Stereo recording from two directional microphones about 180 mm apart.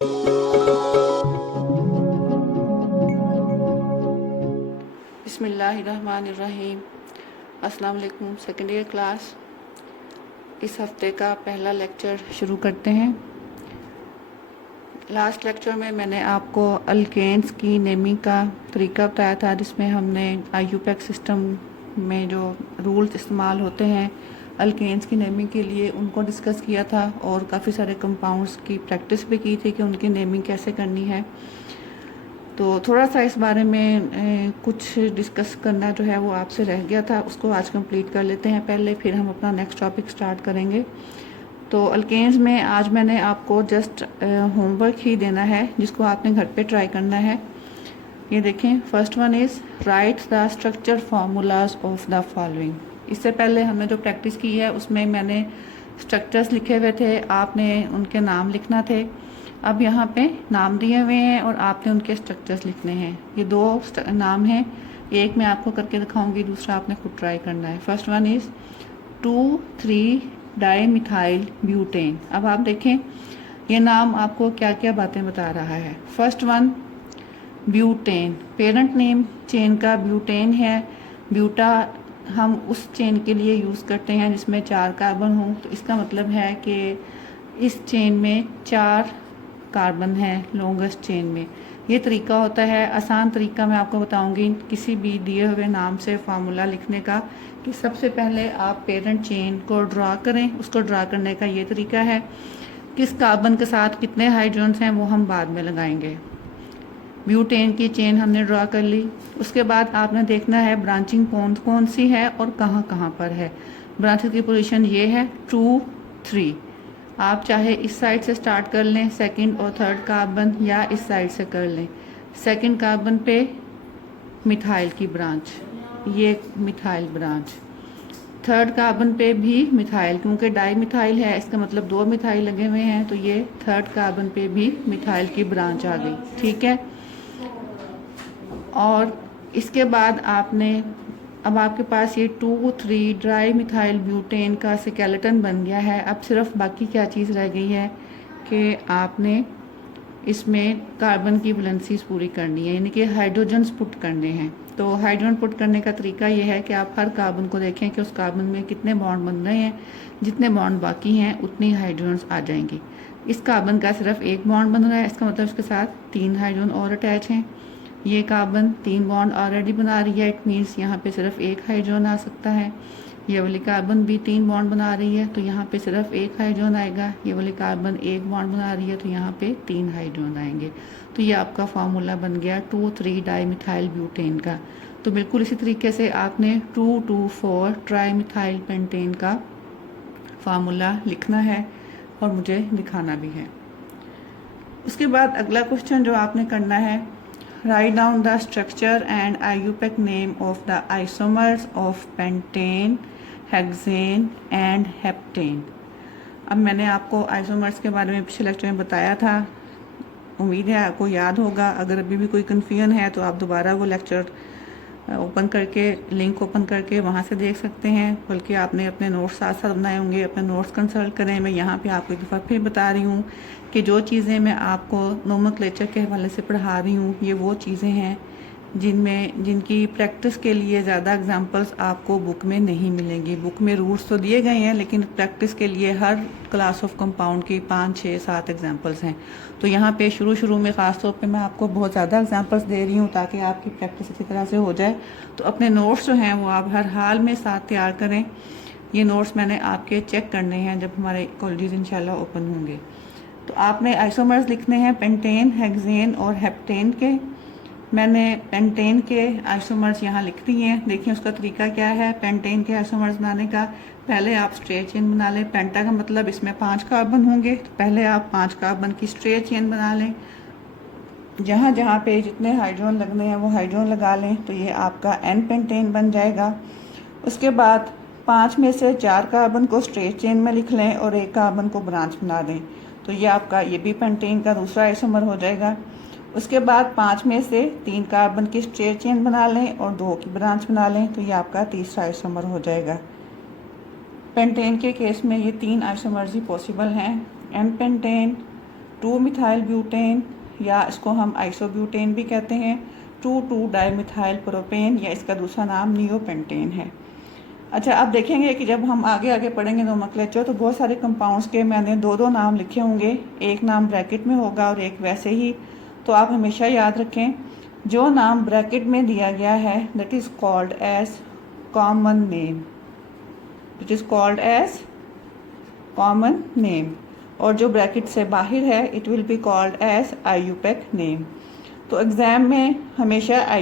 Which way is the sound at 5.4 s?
50° left (ahead or behind).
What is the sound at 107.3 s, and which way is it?
A woman's voice, 45° left (ahead or behind).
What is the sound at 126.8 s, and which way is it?
A woman's voice, 50° left (ahead or behind).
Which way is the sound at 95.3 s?
45° left (ahead or behind).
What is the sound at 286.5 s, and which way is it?
A woman's voice, 25° left (ahead or behind).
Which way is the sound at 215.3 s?
55° left (ahead or behind).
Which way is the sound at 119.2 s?
50° left (ahead or behind).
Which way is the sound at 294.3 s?
25° left (ahead or behind).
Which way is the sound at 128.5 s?
50° left (ahead or behind).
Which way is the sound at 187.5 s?
50° left (ahead or behind).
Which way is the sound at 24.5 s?
45° left (ahead or behind).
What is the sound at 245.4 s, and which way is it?
A woman's voice, 50° left (ahead or behind).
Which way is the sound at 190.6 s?
45° left (ahead or behind).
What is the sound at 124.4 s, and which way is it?
A woman's voice, 50° left (ahead or behind).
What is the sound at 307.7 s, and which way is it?
A woman's voice, 30° left (ahead or behind).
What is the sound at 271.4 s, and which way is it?
A woman's voice, 35° left (ahead or behind).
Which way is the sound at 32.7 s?
55° left (ahead or behind).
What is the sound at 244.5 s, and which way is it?
Speech, 15° left (ahead or behind).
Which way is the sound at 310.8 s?
30° left (ahead or behind).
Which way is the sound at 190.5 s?
45° left (ahead or behind).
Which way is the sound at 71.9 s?
45° left (ahead or behind).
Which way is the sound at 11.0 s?
50° left (ahead or behind).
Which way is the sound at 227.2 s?
50° left (ahead or behind).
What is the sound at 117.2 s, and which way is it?
A woman's voice, 50° left (ahead or behind).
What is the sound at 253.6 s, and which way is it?
A woman's voice, 50° left (ahead or behind).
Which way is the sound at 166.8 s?
50° left (ahead or behind).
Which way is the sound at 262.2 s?
45° left (ahead or behind).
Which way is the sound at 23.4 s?
50° left (ahead or behind).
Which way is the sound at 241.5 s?
20° left (ahead or behind).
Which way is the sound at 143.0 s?
45° left (ahead or behind).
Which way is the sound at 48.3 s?
50° left (ahead or behind).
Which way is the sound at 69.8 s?
45° left (ahead or behind).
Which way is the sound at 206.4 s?
55° left (ahead or behind).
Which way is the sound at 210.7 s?
55° left (ahead or behind).